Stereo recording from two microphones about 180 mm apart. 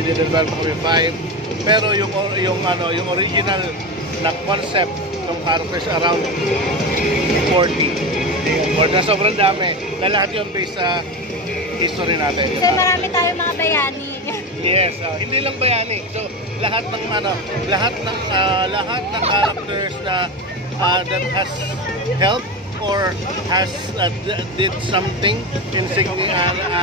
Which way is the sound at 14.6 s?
30° right (ahead or behind).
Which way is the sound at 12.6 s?
15° left (ahead or behind).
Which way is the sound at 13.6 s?
15° left (ahead or behind).